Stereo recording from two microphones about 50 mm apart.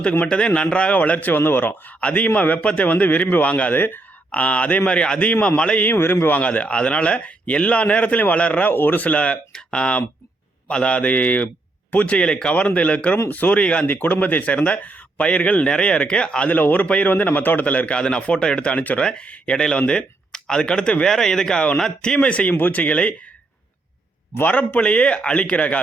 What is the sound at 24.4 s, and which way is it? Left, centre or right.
A man's voice, left.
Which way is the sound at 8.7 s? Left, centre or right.
Left.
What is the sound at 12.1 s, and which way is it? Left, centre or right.
Speech, centre.